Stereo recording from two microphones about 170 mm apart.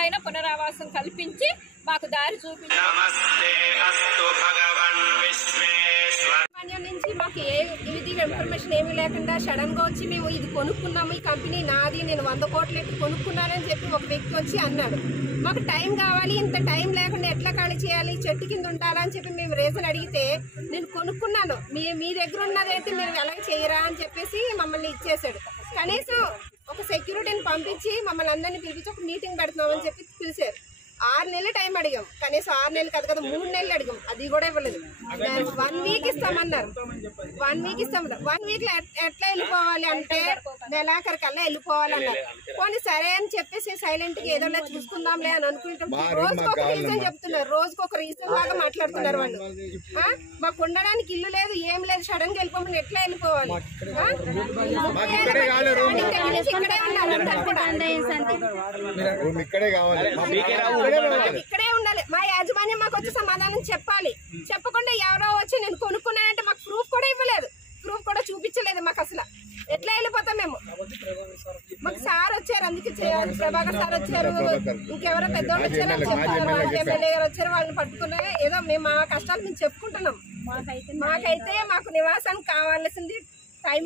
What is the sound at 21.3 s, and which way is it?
A woman's voice, 40° left (ahead or behind).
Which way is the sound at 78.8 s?
35° left (ahead or behind).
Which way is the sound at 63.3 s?
40° left (ahead or behind).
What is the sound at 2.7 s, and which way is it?
Music, 65° right (ahead or behind).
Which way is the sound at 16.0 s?
40° left (ahead or behind).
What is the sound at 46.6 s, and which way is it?
A woman's voice, 40° left (ahead or behind).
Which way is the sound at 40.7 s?
40° left (ahead or behind).